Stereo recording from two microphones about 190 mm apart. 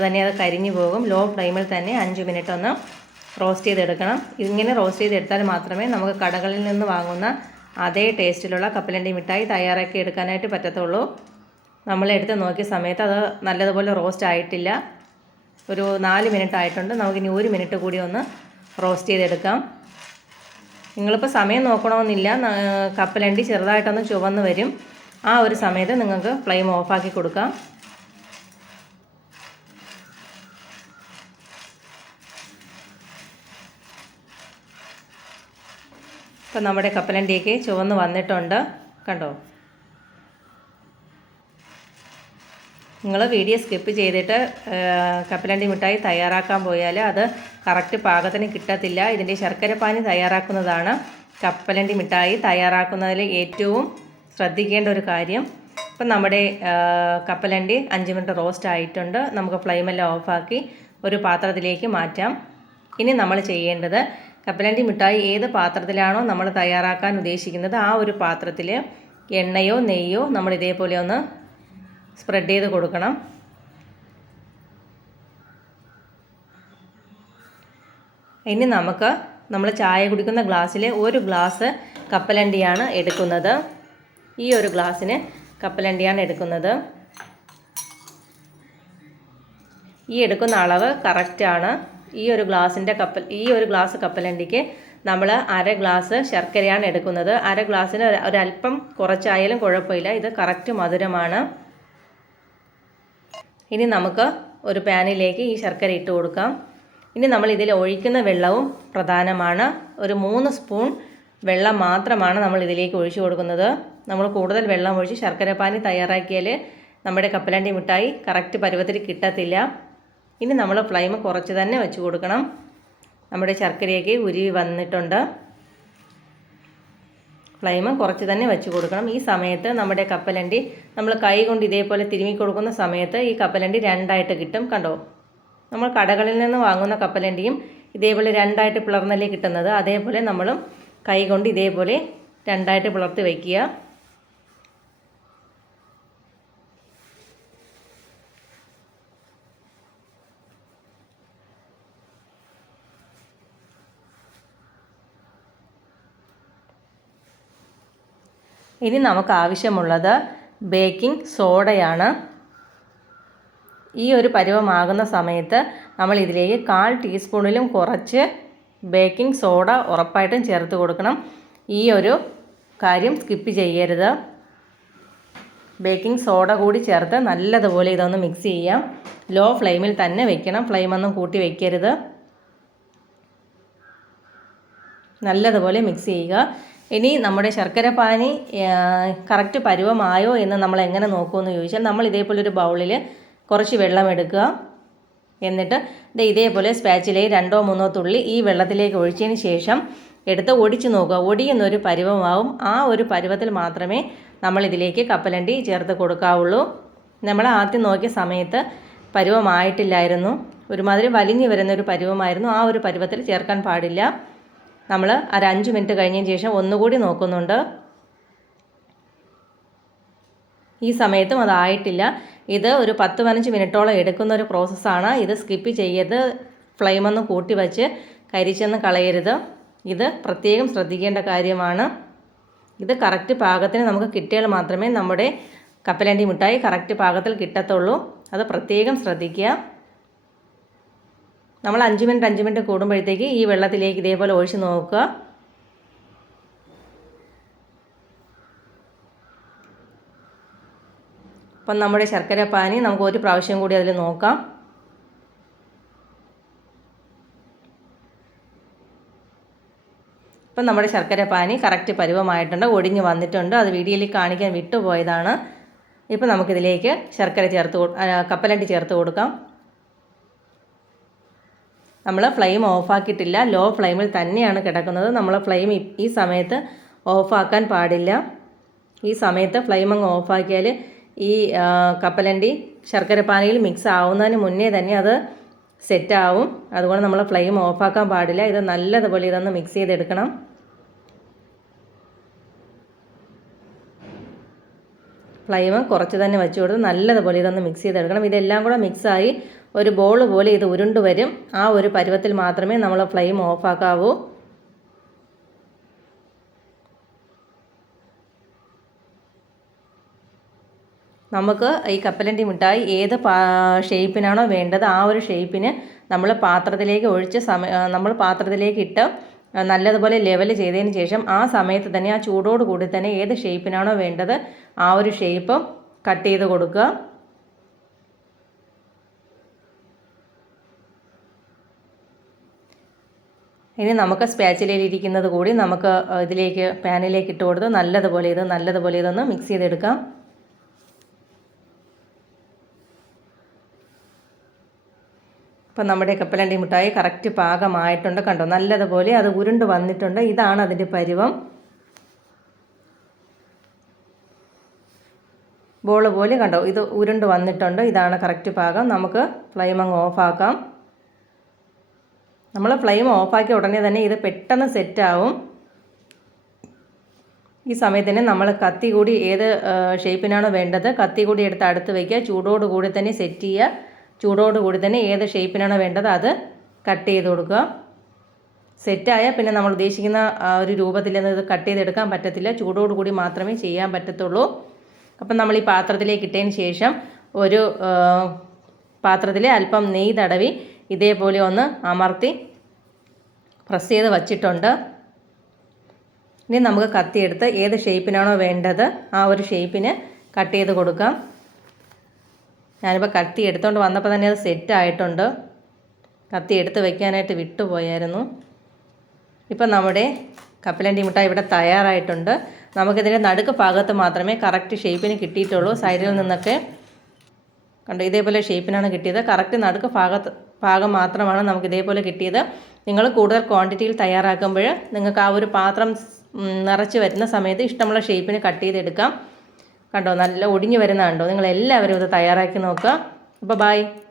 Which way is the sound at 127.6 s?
10° right (ahead or behind).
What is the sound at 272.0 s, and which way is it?
A woman's voice, 5° right (ahead or behind).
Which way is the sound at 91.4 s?
5° right (ahead or behind).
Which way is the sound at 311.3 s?
5° right (ahead or behind).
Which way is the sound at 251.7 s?
10° right (ahead or behind).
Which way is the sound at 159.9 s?
5° right (ahead or behind).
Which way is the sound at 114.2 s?
Centre (ahead or behind).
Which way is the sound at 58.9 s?
Centre (ahead or behind).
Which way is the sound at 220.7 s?
5° right (ahead or behind).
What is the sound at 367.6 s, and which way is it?
A woman's voice, 10° right (ahead or behind).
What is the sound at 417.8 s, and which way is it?
A woman's voice, 5° right (ahead or behind).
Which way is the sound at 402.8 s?
5° right (ahead or behind).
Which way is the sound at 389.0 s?
5° right (ahead or behind).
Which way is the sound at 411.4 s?
5° right (ahead or behind).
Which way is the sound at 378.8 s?
10° right (ahead or behind).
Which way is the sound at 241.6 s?
10° right (ahead or behind).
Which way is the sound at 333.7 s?
10° right (ahead or behind).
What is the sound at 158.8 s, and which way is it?
A woman's voice, 5° right (ahead or behind).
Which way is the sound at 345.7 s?
10° right (ahead or behind).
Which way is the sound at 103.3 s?
Centre (ahead or behind).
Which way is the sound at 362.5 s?
10° right (ahead or behind).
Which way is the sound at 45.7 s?
Centre (ahead or behind).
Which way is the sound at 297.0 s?
10° right (ahead or behind).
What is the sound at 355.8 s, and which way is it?
A woman's voice, 10° right (ahead or behind).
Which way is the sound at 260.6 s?
10° right (ahead or behind).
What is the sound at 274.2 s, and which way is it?
A woman's voice, 10° right (ahead or behind).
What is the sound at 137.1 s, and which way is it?
A woman's voice, 5° right (ahead or behind).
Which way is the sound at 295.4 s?
10° right (ahead or behind).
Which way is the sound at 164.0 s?
5° right (ahead or behind).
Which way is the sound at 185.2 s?
10° right (ahead or behind).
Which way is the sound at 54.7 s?
Centre (ahead or behind).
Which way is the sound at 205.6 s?
5° right (ahead or behind).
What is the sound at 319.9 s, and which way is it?
A woman's voice, 5° right (ahead or behind).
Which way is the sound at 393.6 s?
5° right (ahead or behind).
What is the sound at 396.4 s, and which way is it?
A woman's voice, 5° right (ahead or behind).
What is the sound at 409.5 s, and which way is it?
A woman's voice, 5° right (ahead or behind).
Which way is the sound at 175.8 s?
10° right (ahead or behind).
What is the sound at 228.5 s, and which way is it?
A woman's voice, 5° right (ahead or behind).